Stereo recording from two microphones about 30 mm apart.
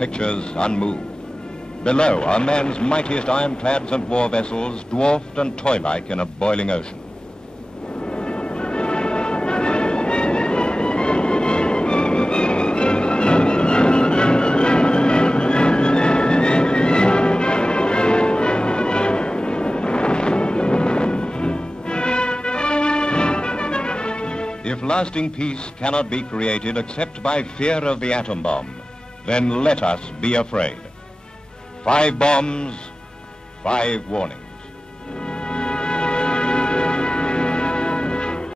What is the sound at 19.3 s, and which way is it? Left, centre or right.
Music, left.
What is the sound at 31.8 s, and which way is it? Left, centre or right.
A man's voice, left.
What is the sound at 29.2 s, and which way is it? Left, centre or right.
A man's voice, left.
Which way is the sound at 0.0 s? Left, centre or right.
Left.